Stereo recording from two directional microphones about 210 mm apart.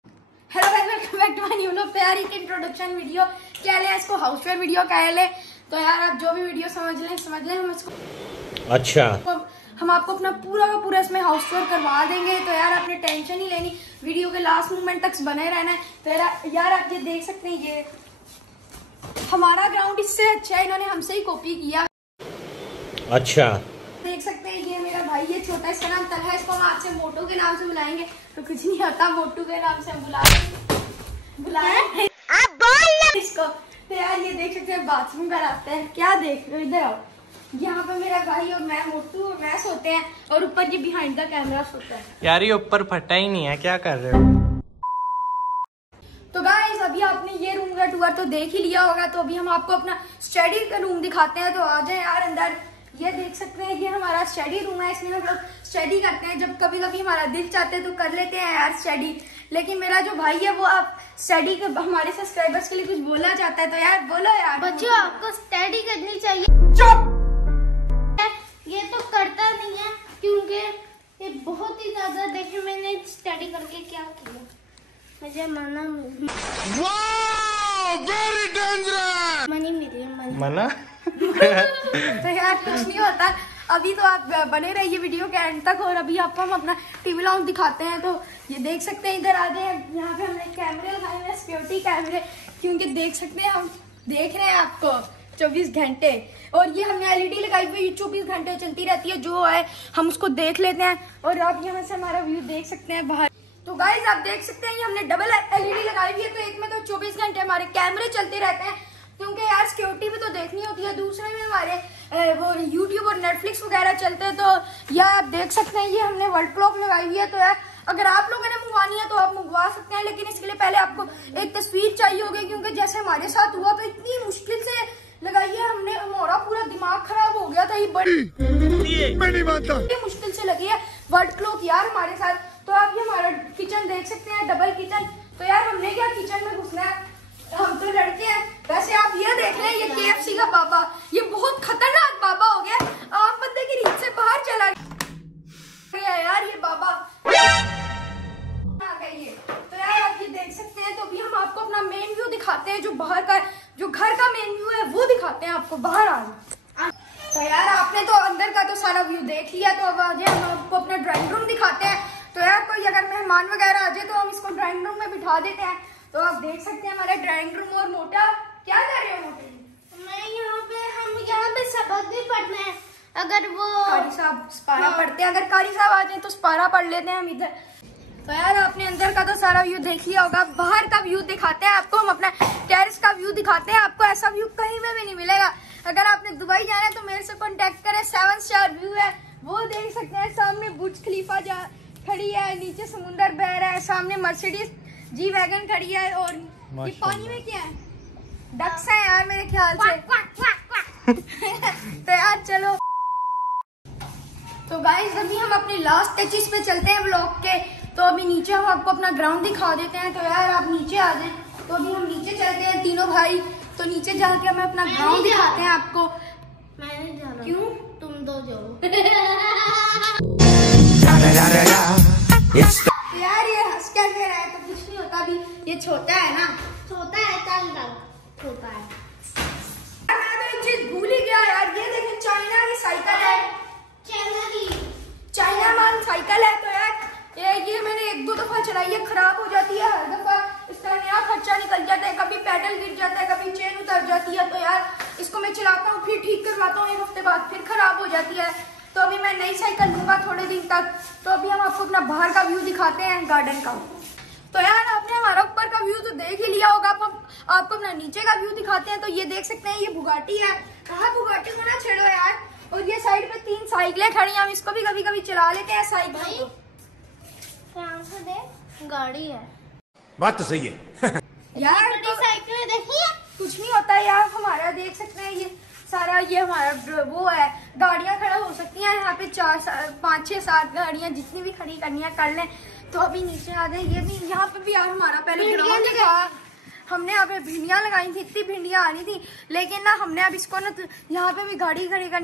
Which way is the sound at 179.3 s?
15° left (ahead or behind).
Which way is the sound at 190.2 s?
15° left (ahead or behind).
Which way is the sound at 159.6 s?
5° left (ahead or behind).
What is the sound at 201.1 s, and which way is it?
Speech, 5° left (ahead or behind).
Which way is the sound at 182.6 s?
5° left (ahead or behind).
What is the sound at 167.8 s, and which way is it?
A woman's voice, 40° left (ahead or behind).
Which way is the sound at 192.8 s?
10° left (ahead or behind).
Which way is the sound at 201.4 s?
15° left (ahead or behind).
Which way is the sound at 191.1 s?
Centre (ahead or behind).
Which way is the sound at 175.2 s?
10° left (ahead or behind).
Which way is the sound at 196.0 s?
Centre (ahead or behind).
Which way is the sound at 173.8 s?
50° left (ahead or behind).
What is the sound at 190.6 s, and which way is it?
A woman's voice, 30° left (ahead or behind).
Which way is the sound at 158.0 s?
15° left (ahead or behind).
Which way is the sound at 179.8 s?
10° left (ahead or behind).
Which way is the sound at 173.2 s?
5° left (ahead or behind).